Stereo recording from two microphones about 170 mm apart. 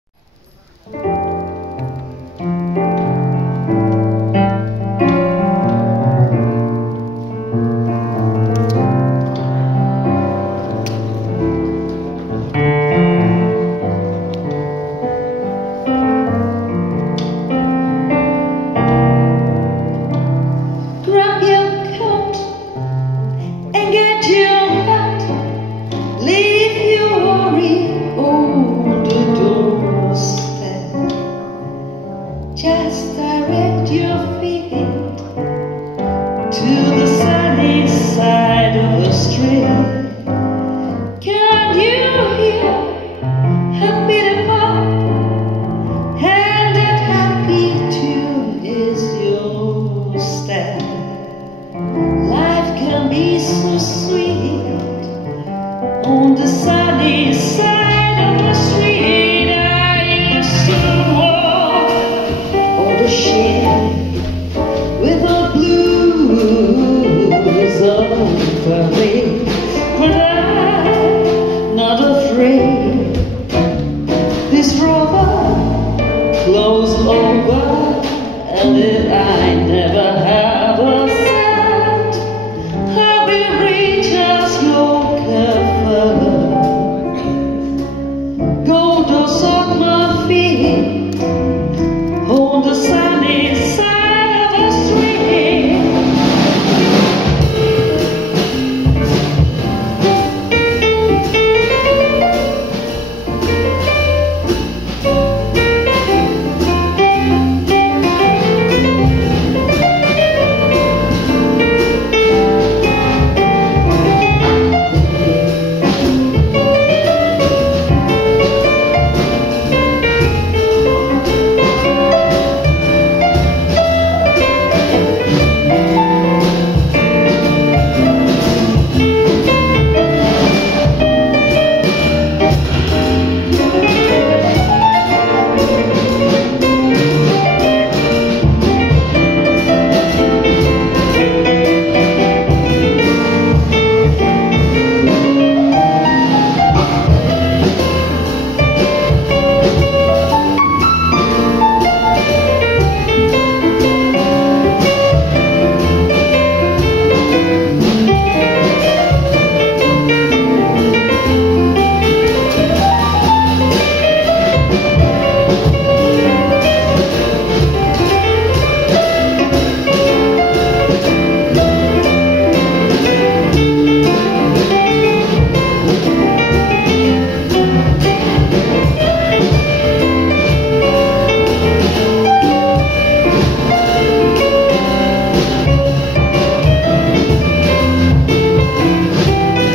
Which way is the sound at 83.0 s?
45° left (ahead or behind).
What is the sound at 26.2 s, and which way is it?
Music, 45° left (ahead or behind).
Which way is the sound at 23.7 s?
45° left (ahead or behind).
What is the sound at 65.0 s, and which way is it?
Music, 45° left (ahead or behind).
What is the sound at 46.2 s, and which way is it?
Music, 45° left (ahead or behind).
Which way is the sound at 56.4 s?
45° left (ahead or behind).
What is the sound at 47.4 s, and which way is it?
Music, 45° left (ahead or behind).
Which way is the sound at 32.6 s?
45° left (ahead or behind).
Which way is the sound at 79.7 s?
45° left (ahead or behind).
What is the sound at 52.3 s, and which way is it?
Music, 45° left (ahead or behind).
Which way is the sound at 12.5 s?
45° left (ahead or behind).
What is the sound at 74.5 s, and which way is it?
Music, 45° left (ahead or behind).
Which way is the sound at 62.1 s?
45° left (ahead or behind).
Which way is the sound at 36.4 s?
45° left (ahead or behind).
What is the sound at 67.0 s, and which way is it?
Music, 45° left (ahead or behind).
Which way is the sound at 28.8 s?
45° left (ahead or behind).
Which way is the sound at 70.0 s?
45° left (ahead or behind).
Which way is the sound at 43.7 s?
45° left (ahead or behind).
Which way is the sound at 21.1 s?
50° left (ahead or behind).